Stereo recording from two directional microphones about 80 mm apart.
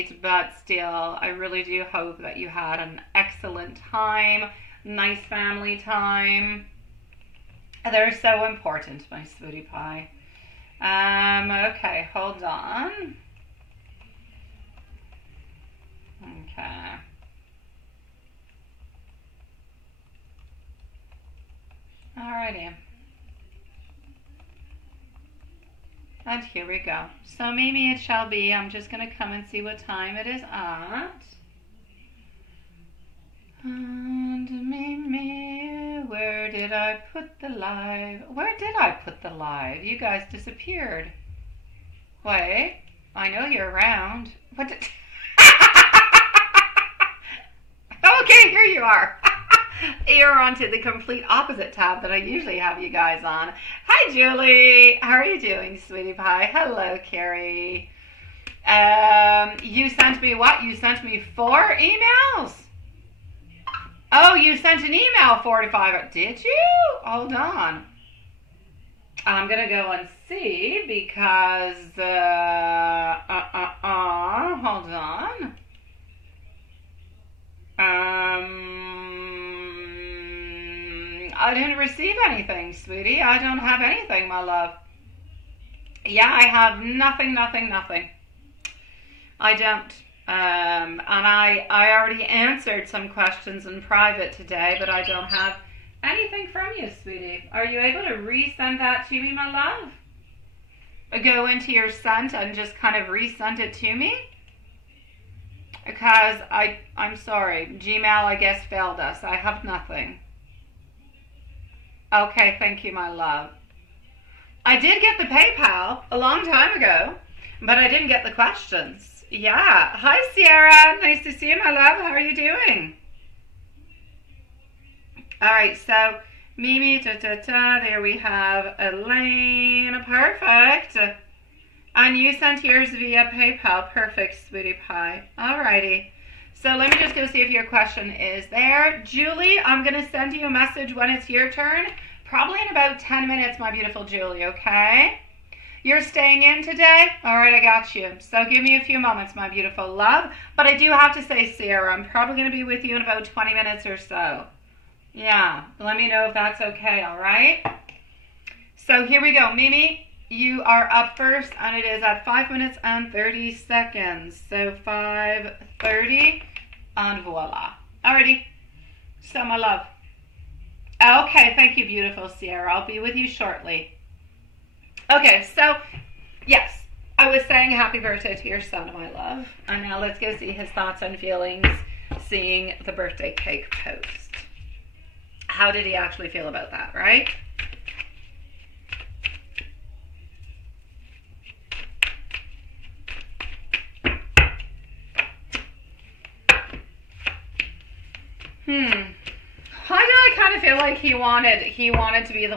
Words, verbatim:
But still, I really do hope that you had an excellent time, nice family time. They're so important, my sweetie pie. Um, okay, hold on. Okay. Alrighty. And here we go. So Mimi, it shall be. I'm just going to come and see what time it is at. And Mimi, where did I put the live? Where did I put the live? You guys disappeared. Wait, I know you're around. What did... Okay, here you are. You're onto the complete opposite tab that I usually have you guys on. Hi, Julie. How are you doing, sweetie pie? Hello, Carrie. Um, you sent me what? You sent me four emails? Oh, you sent an email four to five. Did you? Hold on. I'm going to go and see because... Uh, uh, uh, uh, hold on. Um... I didn't receive anything, sweetie. I don't have anything, my love. Yeah, I have nothing, nothing, nothing. I don't. Um, and I, I already answered some questions in private today, but I don't have anything from you, sweetie. Are you able to resend that to me, my love? Go into your sent and just kind of resend it to me? Because I, I'm sorry. Gmail, I guess, failed us. I have nothing. Okay, thank you, my love. I did get the PayPal a long time ago, but I didn't get the questions. Yeah. Hi, Sierra. Nice to see you, my love. How are you doing? All right, so Mimi, da, da, da, there we have Elaine. Perfect. And you sent yours via PayPal. Perfect, sweetie pie. All righty. So let me just go see if your question is there. Julie, I'm going to send you a message when it's your turn. Probably in about ten minutes, my beautiful Julie, okay? You're staying in today? All right, I got you. So give me a few moments, my beautiful love. But I do have to say, Sierra, I'm probably going to be with you in about twenty minutes or so. Yeah, let me know if that's okay, all right? So here we go. Mimi, you are up first, and it is at five minutes and thirty seconds. So five thirty. And voila. Alrighty. So, my love. Okay, thank you, beautiful Sierra. I'll be with you shortly. Okay, so, yes. I was saying happy birthday to your son, my love. And now let's go see his thoughts and feelings seeing the birthday cake post. How did he actually feel about that, right? Hmm. Why do I kind of feel like he wanted he wanted to be the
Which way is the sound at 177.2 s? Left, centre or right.
Right.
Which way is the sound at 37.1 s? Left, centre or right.
Right.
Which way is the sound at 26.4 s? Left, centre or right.
Right.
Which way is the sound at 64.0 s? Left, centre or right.
Right.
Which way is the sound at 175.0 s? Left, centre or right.
Right.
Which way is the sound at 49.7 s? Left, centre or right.
Right.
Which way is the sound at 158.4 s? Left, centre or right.
Right.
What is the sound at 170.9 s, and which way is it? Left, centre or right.
A woman's voice, right.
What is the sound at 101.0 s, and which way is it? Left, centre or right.
A woman's voice, right.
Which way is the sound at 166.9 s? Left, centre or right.
Right.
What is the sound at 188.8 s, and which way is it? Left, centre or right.
Typewriter, centre.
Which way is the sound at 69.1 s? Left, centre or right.
Right.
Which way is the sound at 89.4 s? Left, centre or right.
Right.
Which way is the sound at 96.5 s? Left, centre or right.
Right.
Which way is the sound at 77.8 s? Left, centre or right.
Right.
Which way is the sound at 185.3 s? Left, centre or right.
Right.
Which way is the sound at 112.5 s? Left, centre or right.
Right.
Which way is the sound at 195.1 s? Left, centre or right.
Centre.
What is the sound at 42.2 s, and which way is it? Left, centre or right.
A woman's voice, right.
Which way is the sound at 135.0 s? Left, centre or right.
Right.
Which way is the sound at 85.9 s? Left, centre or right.
Right.